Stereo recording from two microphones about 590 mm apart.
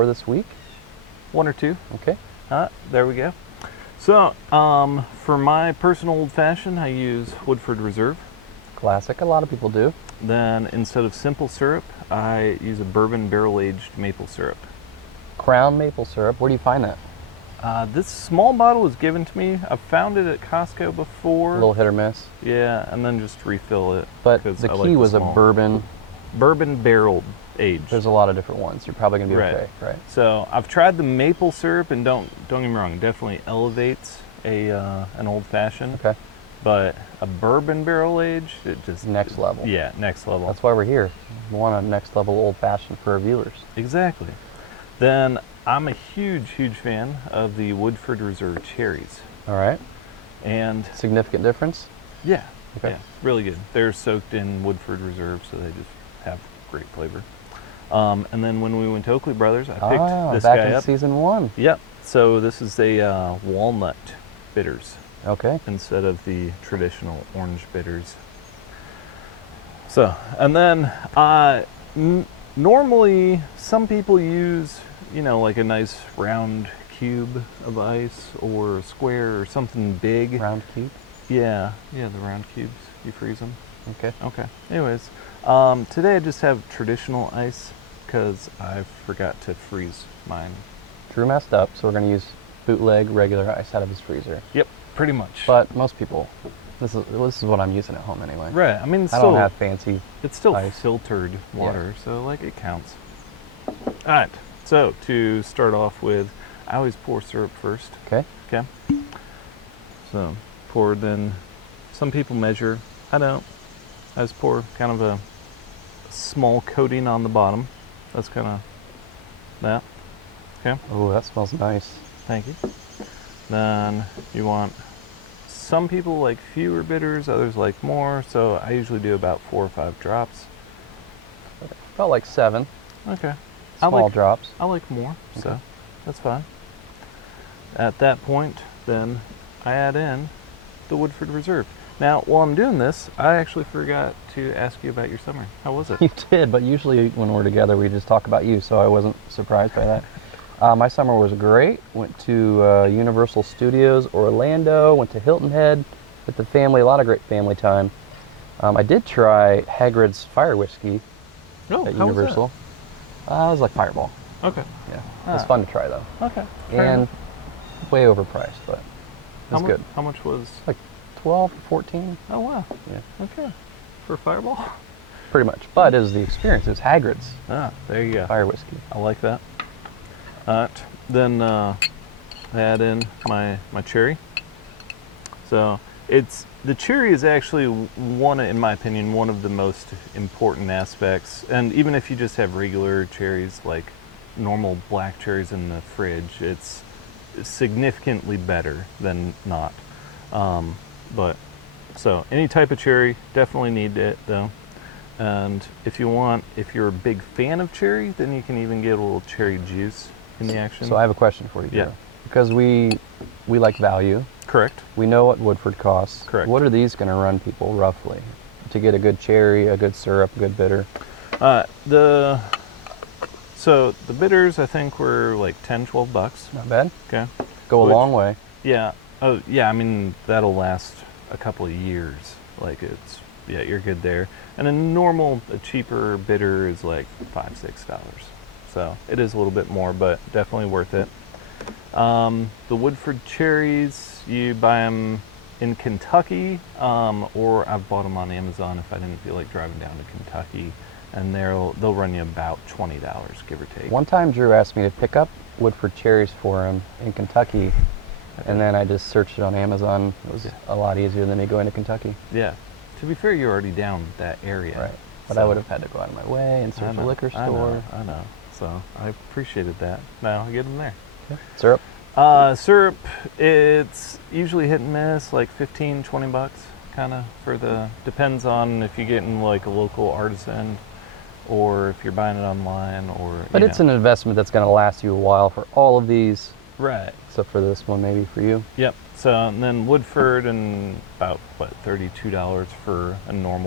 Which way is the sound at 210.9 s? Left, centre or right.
Right.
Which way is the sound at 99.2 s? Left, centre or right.
Right.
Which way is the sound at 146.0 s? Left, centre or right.
Right.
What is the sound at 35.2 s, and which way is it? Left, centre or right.
Speech, left.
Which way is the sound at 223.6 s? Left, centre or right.
Left.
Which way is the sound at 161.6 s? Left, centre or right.
Left.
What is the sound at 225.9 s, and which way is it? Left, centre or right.
Speech, left.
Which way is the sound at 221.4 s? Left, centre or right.
Left.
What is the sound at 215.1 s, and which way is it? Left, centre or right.
Speech, right.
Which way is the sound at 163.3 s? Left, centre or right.
Right.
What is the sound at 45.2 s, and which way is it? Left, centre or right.
Speech, left.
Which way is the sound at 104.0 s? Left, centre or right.
Left.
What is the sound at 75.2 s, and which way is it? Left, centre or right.
Speech, left.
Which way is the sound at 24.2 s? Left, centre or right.
Right.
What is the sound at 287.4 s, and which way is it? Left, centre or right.
Speech, right.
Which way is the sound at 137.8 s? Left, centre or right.
Left.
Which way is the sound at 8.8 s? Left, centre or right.
Right.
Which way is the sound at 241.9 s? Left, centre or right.
Left.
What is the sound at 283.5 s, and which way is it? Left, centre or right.
Speech, right.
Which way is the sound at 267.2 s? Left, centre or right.
Right.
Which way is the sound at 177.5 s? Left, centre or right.
Left.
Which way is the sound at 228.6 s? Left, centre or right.
Left.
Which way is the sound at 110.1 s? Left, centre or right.
Left.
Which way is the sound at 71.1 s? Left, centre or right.
Left.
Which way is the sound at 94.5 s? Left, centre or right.
Left.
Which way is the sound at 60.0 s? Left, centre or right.
Right.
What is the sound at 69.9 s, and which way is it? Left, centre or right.
Speech, left.